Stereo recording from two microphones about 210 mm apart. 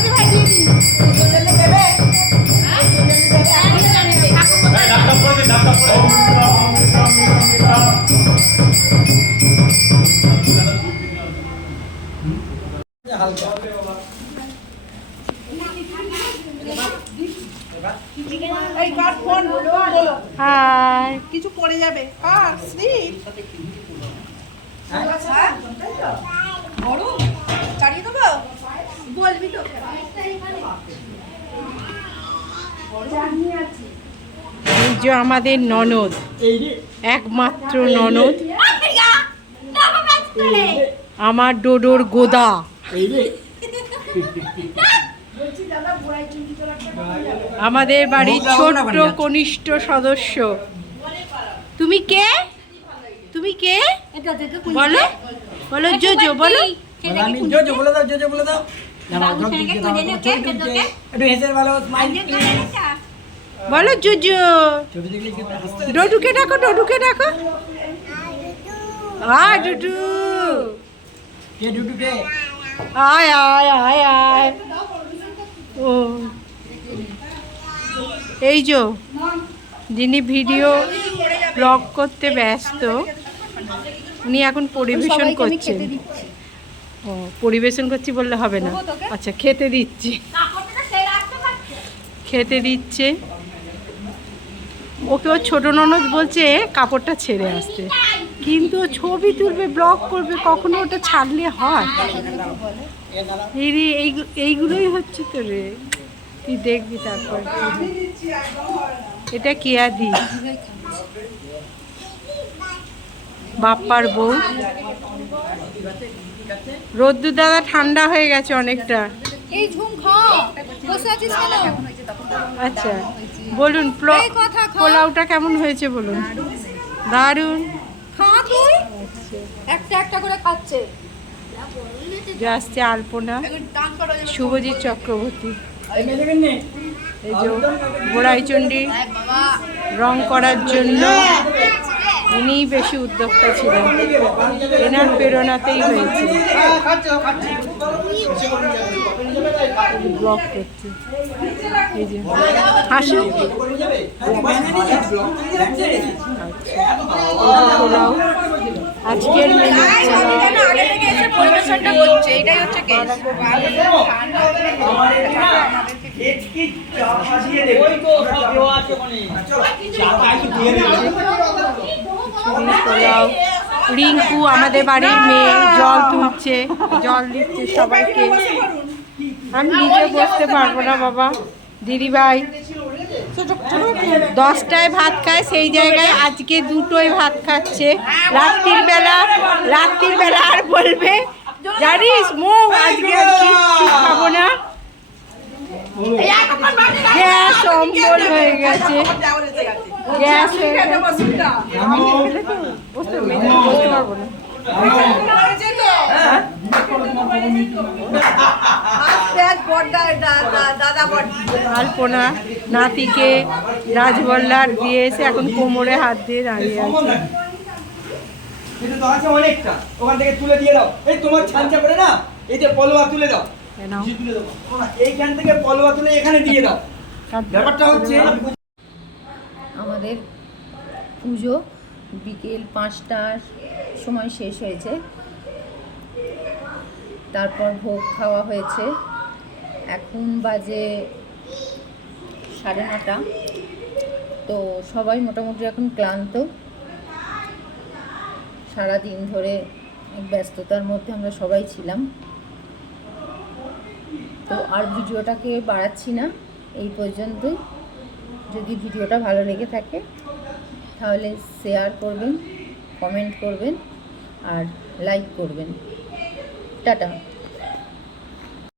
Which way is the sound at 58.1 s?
15° left (ahead or behind).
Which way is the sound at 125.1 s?
Centre (ahead or behind).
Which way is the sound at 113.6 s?
Centre (ahead or behind).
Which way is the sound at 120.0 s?
40° left (ahead or behind).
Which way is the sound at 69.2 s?
Centre (ahead or behind).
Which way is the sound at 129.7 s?
30° left (ahead or behind).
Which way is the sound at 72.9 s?
Centre (ahead or behind).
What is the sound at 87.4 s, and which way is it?
Speech, 5° left (ahead or behind).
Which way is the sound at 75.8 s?
10° right (ahead or behind).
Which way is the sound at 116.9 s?
5° left (ahead or behind).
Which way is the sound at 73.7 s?
15° right (ahead or behind).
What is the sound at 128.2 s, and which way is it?
A child's voice, 50° left (ahead or behind).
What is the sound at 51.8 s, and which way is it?
A woman's voice, centre (ahead or behind).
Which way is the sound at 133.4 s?
40° left (ahead or behind).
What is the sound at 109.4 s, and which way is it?
Speech, 5° left (ahead or behind).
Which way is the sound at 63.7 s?
Centre (ahead or behind).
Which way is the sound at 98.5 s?
5° left (ahead or behind).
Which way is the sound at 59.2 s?
40° left (ahead or behind).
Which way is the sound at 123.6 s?
5° left (ahead or behind).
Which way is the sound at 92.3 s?
5° left (ahead or behind).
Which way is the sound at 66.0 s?
Centre (ahead or behind).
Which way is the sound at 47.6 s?
Centre (ahead or behind).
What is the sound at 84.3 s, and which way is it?
Speech, centre (ahead or behind).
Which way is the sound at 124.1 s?
45° left (ahead or behind).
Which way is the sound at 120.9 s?
45° left (ahead or behind).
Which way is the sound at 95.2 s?
5° left (ahead or behind).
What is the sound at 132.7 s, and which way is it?
Speech, centre (ahead or behind).